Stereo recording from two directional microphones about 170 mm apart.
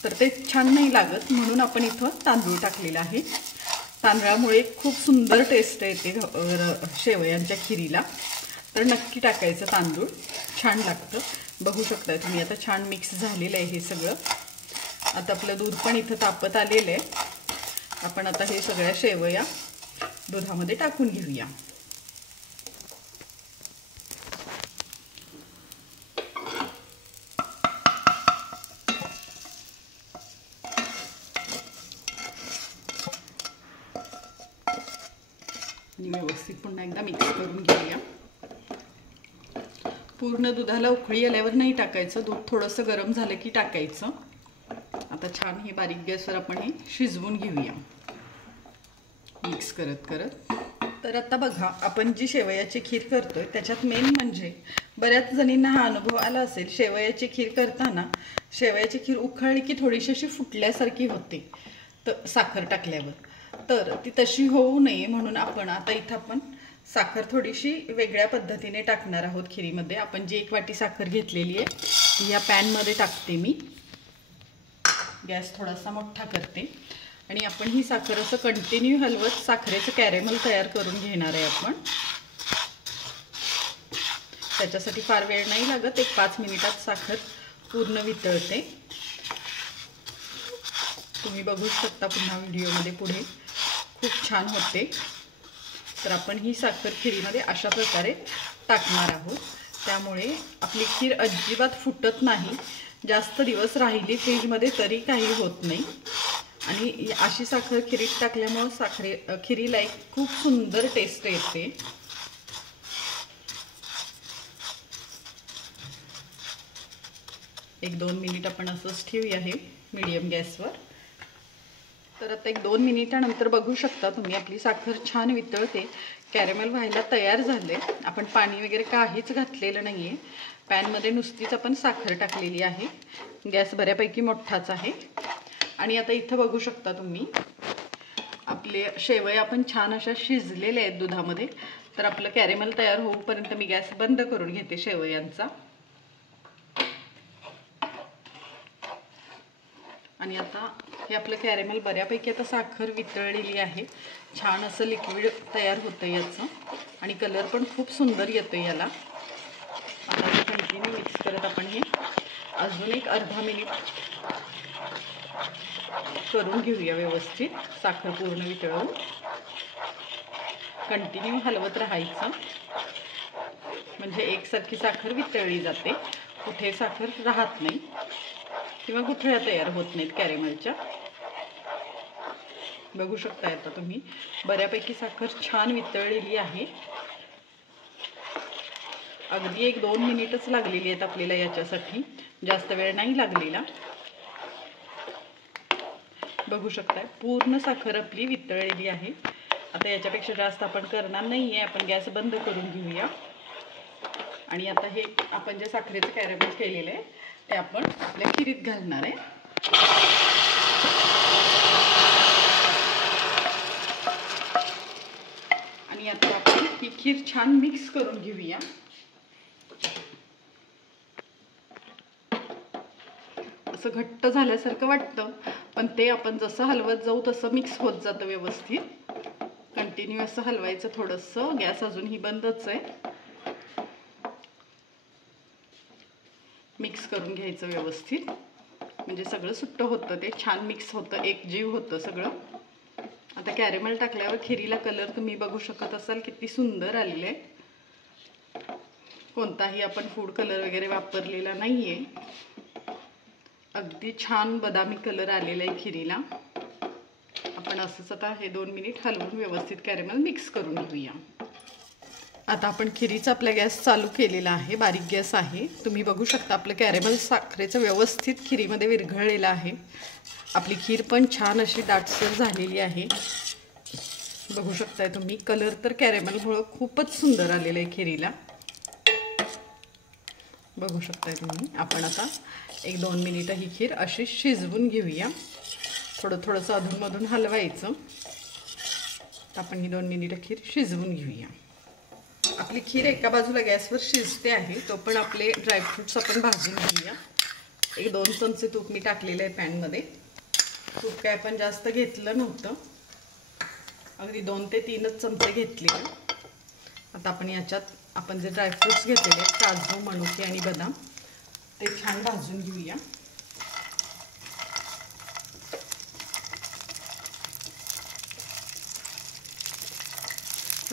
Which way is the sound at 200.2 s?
45° left (ahead or behind).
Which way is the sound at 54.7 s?
60° left (ahead or behind).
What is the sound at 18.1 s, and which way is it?
Speech, 55° left (ahead or behind).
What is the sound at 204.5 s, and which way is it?
Speech, 40° left (ahead or behind).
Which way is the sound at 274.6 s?
55° left (ahead or behind).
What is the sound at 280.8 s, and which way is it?
A woman's voice, 55° left (ahead or behind).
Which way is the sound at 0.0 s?
50° left (ahead or behind).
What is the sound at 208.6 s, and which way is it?
Speech, 55° left (ahead or behind).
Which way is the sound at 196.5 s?
45° left (ahead or behind).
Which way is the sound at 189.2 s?
45° left (ahead or behind).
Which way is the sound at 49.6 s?
65° left (ahead or behind).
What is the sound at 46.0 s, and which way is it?
Speech, 60° left (ahead or behind).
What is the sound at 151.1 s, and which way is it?
A woman's voice, 55° left (ahead or behind).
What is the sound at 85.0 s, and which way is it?
Speech, 55° left (ahead or behind).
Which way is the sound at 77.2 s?
65° left (ahead or behind).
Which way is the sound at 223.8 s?
55° left (ahead or behind).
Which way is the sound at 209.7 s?
5° right (ahead or behind).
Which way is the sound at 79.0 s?
55° left (ahead or behind).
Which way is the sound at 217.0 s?
50° left (ahead or behind).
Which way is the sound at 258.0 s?
60° left (ahead or behind).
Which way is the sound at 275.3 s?
55° left (ahead or behind).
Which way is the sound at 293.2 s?
75° left (ahead or behind).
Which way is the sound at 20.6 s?
55° left (ahead or behind).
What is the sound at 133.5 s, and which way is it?
Speech, 60° left (ahead or behind).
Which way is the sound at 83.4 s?
5° right (ahead or behind).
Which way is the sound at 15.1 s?
50° left (ahead or behind).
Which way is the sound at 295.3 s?
65° left (ahead or behind).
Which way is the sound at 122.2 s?
50° left (ahead or behind).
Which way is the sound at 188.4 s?
15° right (ahead or behind).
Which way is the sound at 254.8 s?
55° left (ahead or behind).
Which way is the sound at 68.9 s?
55° left (ahead or behind).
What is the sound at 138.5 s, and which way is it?
Speech, 60° left (ahead or behind).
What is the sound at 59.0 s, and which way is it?
Speech, 55° left (ahead or behind).